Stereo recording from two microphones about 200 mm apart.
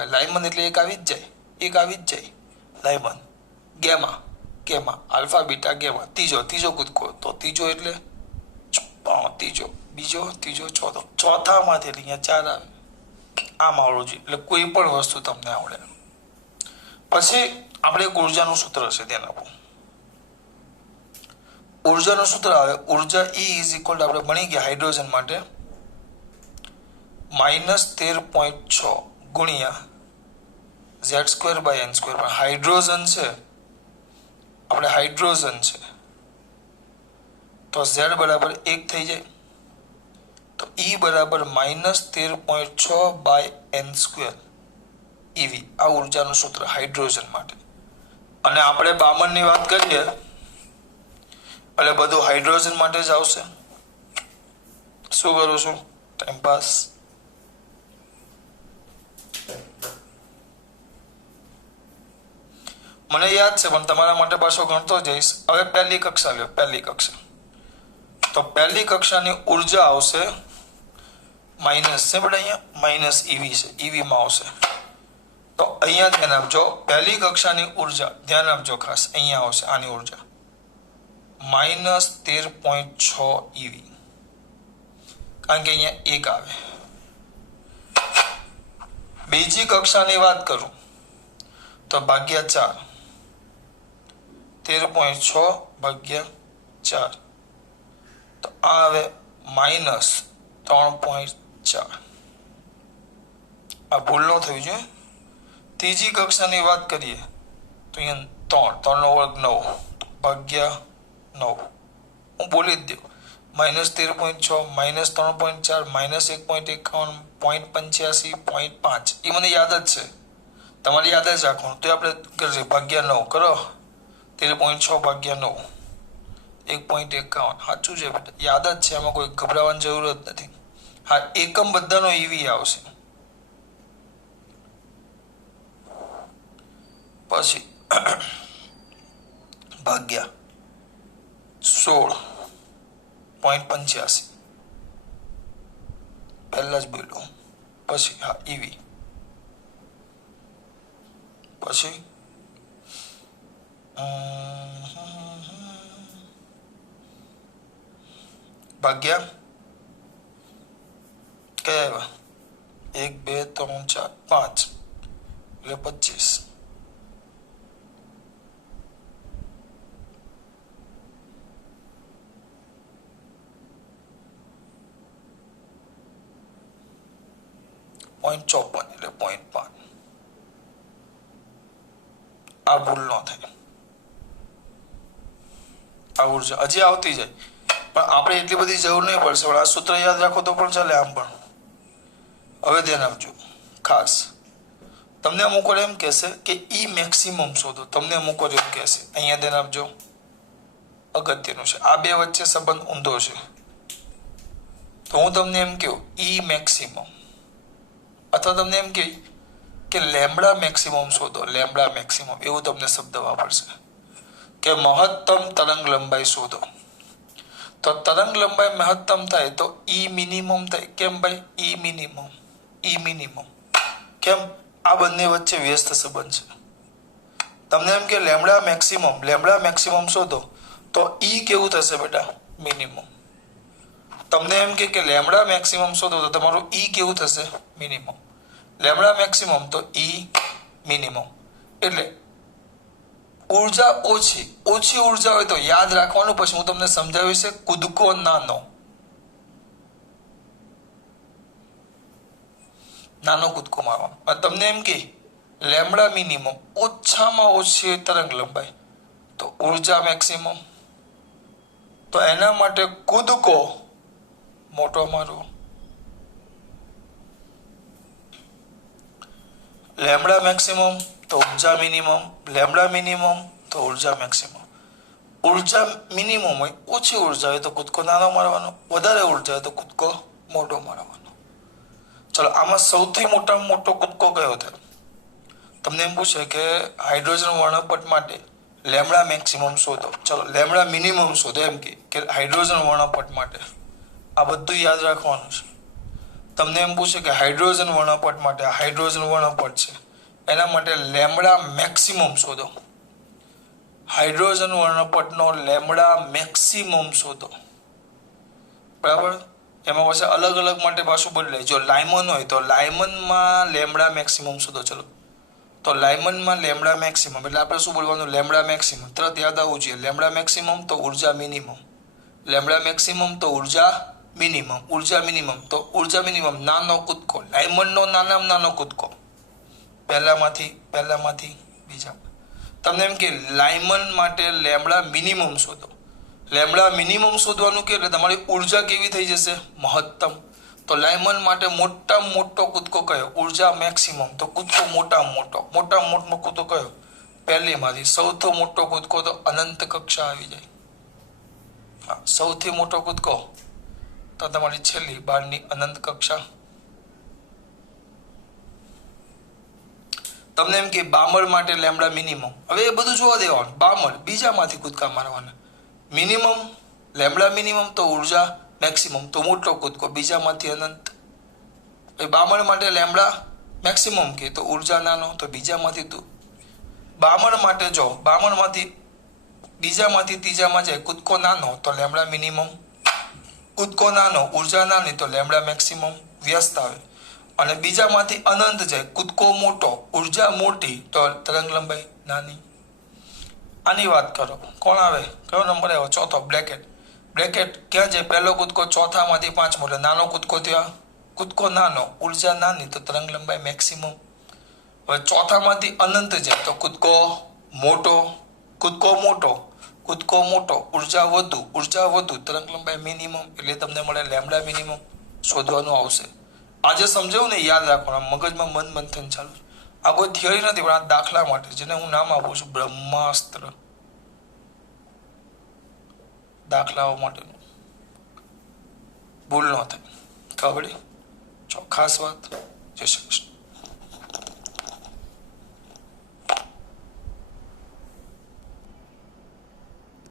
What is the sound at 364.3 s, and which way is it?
Speech, 65° left (ahead or behind).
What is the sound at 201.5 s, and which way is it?
Speech, 90° left.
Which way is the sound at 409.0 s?
55° left (ahead or behind).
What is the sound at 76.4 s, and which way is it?
Speech, 55° left (ahead or behind).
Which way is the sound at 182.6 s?
55° left (ahead or behind).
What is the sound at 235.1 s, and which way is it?
A man's voice, 60° left (ahead or behind).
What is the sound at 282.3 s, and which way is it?
A man's voice, 60° left (ahead or behind).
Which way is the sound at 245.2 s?
90° left.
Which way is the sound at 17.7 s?
65° left (ahead or behind).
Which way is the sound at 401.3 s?
65° left (ahead or behind).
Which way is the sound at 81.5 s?
55° left (ahead or behind).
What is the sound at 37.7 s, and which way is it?
Speech, 55° left (ahead or behind).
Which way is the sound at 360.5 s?
55° left (ahead or behind).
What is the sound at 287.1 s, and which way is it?
A man's voice, 55° left (ahead or behind).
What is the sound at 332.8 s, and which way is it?
A man's voice, 55° left (ahead or behind).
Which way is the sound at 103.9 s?
90° left.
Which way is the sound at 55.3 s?
80° left.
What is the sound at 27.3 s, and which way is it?
Speech, 55° left (ahead or behind).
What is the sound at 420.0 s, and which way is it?
A man's voice, 75° left (ahead or behind).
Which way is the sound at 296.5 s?
60° left (ahead or behind).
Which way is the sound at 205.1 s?
55° left (ahead or behind).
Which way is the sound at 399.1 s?
90° left.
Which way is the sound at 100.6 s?
60° left (ahead or behind).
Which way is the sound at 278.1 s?
60° left (ahead or behind).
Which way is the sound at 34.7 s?
55° left (ahead or behind).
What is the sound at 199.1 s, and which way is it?
A woman's voice, 60° left (ahead or behind).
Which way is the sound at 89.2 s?
60° left (ahead or behind).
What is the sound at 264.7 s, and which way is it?
Speech, 75° left (ahead or behind).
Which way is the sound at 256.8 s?
85° left.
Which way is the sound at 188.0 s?
55° left (ahead or behind).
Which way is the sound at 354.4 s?
75° left (ahead or behind).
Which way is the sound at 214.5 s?
55° left (ahead or behind).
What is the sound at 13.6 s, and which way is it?
Speech, 85° left.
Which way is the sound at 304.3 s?
65° left (ahead or behind).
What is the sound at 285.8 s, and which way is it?
A man's voice, 60° left (ahead or behind).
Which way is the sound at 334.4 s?
75° left (ahead or behind).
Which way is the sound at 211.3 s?
70° left (ahead or behind).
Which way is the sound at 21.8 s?
55° left (ahead or behind).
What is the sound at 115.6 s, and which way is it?
A man's voice, 60° left (ahead or behind).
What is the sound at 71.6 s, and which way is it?
Speech, 55° left (ahead or behind).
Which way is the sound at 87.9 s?
90° left.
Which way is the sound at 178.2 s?
60° left (ahead or behind).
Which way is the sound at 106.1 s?
60° left (ahead or behind).